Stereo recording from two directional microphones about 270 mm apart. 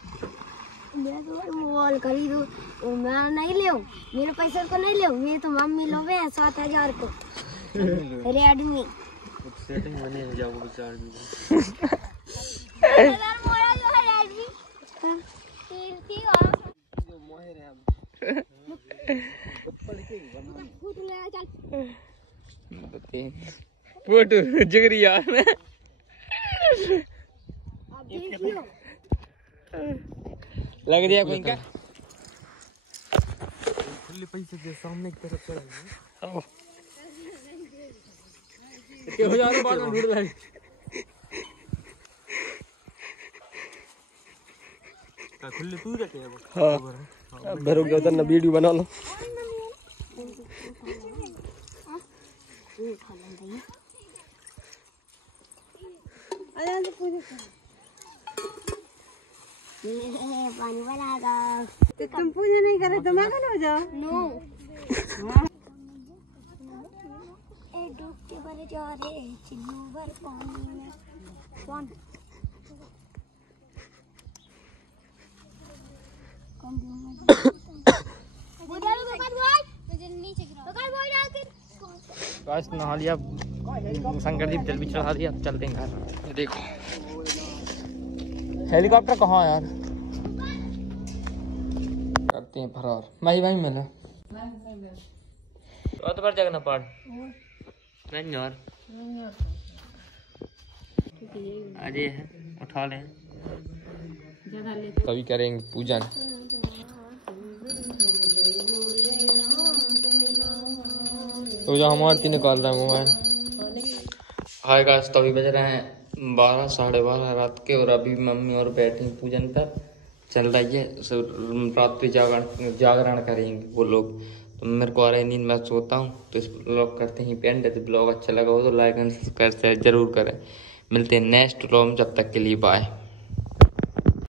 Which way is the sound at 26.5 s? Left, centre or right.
Centre.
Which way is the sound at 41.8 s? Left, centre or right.
Centre.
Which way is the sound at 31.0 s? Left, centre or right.
Centre.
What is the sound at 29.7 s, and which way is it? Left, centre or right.
Speech, centre.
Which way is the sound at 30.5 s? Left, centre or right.
Centre.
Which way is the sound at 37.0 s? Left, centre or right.
Left.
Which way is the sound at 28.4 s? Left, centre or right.
Centre.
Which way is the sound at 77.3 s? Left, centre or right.
Centre.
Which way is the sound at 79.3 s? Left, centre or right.
Right.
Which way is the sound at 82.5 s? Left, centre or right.
Centre.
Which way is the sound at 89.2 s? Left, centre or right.
Centre.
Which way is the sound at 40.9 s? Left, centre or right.
Centre.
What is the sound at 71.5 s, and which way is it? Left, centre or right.
Speech, centre.